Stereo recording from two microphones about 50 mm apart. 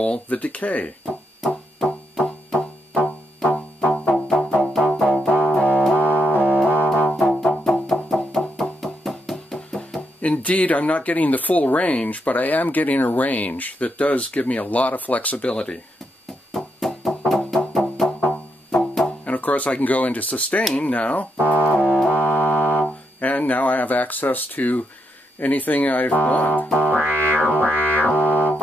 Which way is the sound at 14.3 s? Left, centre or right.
Left.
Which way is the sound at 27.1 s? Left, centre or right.
Left.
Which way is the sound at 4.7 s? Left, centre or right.
Centre.